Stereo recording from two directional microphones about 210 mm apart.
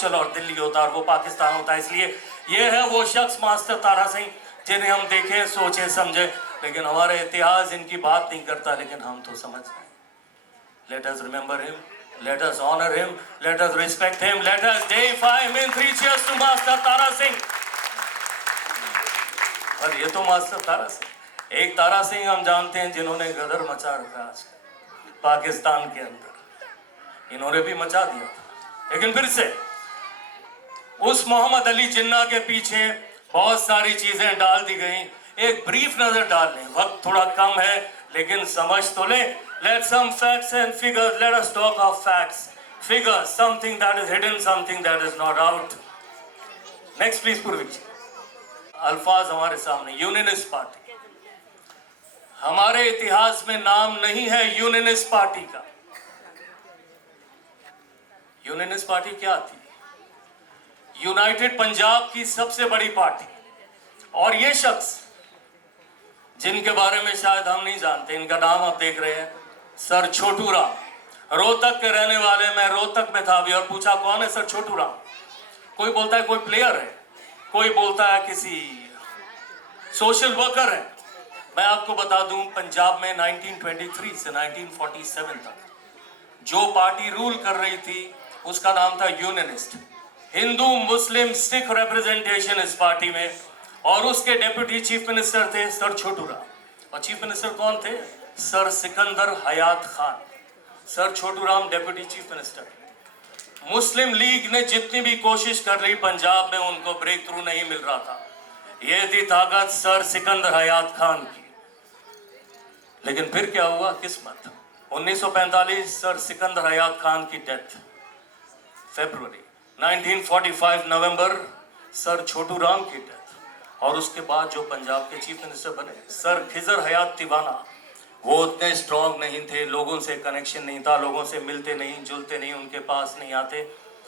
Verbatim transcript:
और दिल्ली होता है और वो पाकिस्तान होता है। इसलिए ये है वो शख्स मास्टर तारा सिंह जिन्हें हम देखें, सोचे, समझे, लेकिन हमारा इतिहास इनकी बात नहीं करता, लेकिन हम तो समझ गए। Let us remember him, let us honor him, let us respect him, let us deify him in three cheers to Master Tara Singh। और ये तो मास्टर तारा सिंह, एक तारा सिंह हम जानते हैं जिन्होंने गदर मचा रखा आज पाकिस्तान के अंदर, इन्होंने भी मचा दिया था। लेकिन फिर से उस मोहम्मद अली जिन्ना के पीछे बहुत सारी चीजें डाल दी गई। एक ब्रीफ नजर डाल लें, वक्त थोड़ा कम है लेकिन समझ तो लें। Let some facts and figures, let us talk of facts, figures, something that is hidden, something that is not out. Next please Purvik। अल्फाज हमारे सामने, यूनियनिस्ट पार्टी। हमारे इतिहास में नाम नहीं है यूनियनिस्ट पार्टी का। यूनियनिस्ट पार्टी क्या थी? यूनाइटेड पंजाब की सबसे बड़ी पार्टी। और ये शख्स जिनके बारे में शायद हम नहीं जानते, इनका नाम आप देख रहे हैं, सर छोटू राम, रोहतक के रहने वाले। मैं रोहतक में था अभी और पूछा कौन है सर छोटू राम? कोई बोलता है कोई प्लेयर है, कोई बोलता है किसी सोशल वर्कर है। मैं आपको बता दूं, पंजाब में नाइनटीन ट्वेंटी थ्री से नाइनटीन फोर्टी सेवन तक जो पार्टी रूल कर रही थी उसका नाम था यूनियनिस्ट। हिंदू मुस्लिम सिख रिप्रेजेंटेशन इस पार्टी में, और उसके डेप्यूटी चीफ मिनिस्टर थे सर छोटू राम। और चीफ मिनिस्टर कौन थे? सर सिकंदर हयात Khan. Sir Chhotu Ram deputy chief minister. मुस्लिम लीग ने जितनी भी कोशिश कर रही पंजाब में, उनको ब्रेक थ्रू नहीं मिल रहा था। यह थी ताकत सर सिकंदर हयात खान की। लेकिन फिर क्या हुआ? किस्मत। उन्नीस सौ पैंतालीस सर सिकंदर हयात खान की डेथ, फरवरी नाइनटीन फोर्टी फाइव नवंबर सर छोटू राम की डेथ। और उसके बाद जो पंजाब के चीफ मिनिस्टर बने सर खिजर हयात तिवाना, वो उतने स्ट्रॉन्ग नहीं थे, लोगों से कनेक्शन नहीं था, लोगों से मिलते नहीं जुलते नहीं, उनके पास नहीं आते।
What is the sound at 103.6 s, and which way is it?
Speech, 5° left (ahead or behind).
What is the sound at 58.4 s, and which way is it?
A man's voice, 5° left (ahead or behind).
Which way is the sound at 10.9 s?
5° left (ahead or behind).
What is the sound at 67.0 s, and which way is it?
Speech, 5° left (ahead or behind).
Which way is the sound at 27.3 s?
10° left (ahead or behind).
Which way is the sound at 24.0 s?
20° left (ahead or behind).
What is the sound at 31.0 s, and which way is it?
A man's voice, 5° left (ahead or behind).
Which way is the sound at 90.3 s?
5° left (ahead or behind).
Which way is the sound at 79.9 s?
5° left (ahead or behind).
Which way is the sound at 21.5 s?
5° left (ahead or behind).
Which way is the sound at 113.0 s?
5° left (ahead or behind).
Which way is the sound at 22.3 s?
5° left (ahead or behind).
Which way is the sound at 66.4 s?
5° left (ahead or behind).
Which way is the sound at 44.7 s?
5° left (ahead or behind).